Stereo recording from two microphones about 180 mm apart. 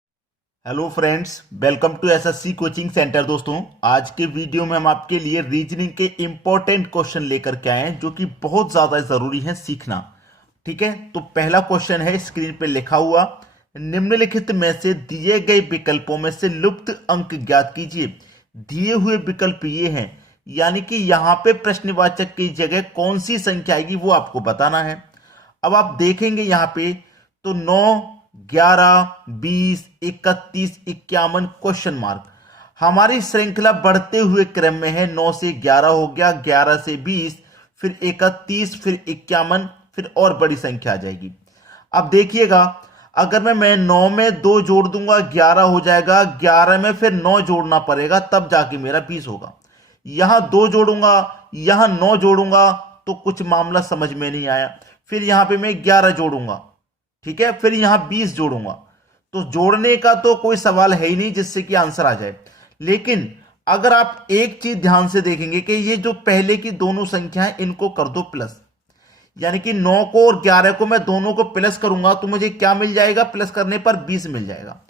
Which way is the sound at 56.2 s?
20° left (ahead or behind).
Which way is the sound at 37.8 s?
20° left (ahead or behind).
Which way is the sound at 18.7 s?
20° left (ahead or behind).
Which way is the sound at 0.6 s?
20° left (ahead or behind).